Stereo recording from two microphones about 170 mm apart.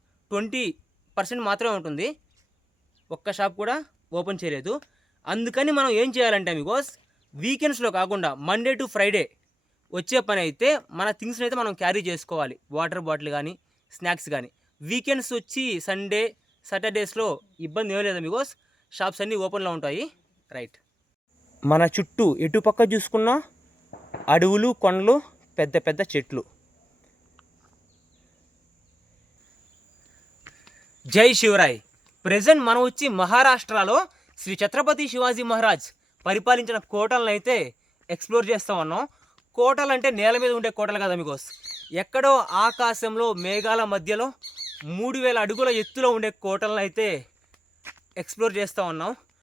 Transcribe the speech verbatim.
Twenty percent మాత్రమే ఉంటుంది, ఒక్క షాప్ కూడా ఓపెన్ చేయలేదు. అందుకని మనం ఏం చేయాలంటే బికాస్ వీకెండ్స్లో కాకుండా మండే టు ఫ్రైడే వచ్చే పని అయితే మన థింగ్స్ని అయితే మనం క్యారీ చేసుకోవాలి, వాటర్ బాటిల్ కానీ స్నాక్స్ కానీ. వీకెండ్స్ వచ్చి సండే సాటర్డేస్లో ఇబ్బంది ఏం లేదు బికాస్ షాప్స్ అన్నీ ఓపెన్లో ఉంటాయి. రైట్, మన చుట్టూ ఎటు పక్క చూసుకున్నా అడవులు, కొండలు, పెద్ద పెద్ద చెట్లు. జై శివరాయ్. ప్రెజెంట్ మనం వచ్చి మహారాష్ట్రలో శ్రీ ఛత్రపతి శివాజీ మహారాజ్ పరిపాలించిన కోటలను అయితే ఎక్స్ప్లోర్ చేస్తూ ఉన్నాం. కోటలు అంటే నేల మీద ఉండే కోటలు కదా మీకోస్, ఎక్కడో ఆకాశంలో మేఘాల మధ్యలో మూడు వేల అడుగుల ఎత్తులో ఉండే కోటలను అయితే ఎక్స్ప్లోర్ చేస్తూ ఉన్నాం.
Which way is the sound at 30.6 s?
Centre (ahead or behind).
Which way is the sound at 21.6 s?
10° left (ahead or behind).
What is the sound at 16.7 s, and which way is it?
Speech, centre (ahead or behind).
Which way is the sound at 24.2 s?
10° left (ahead or behind).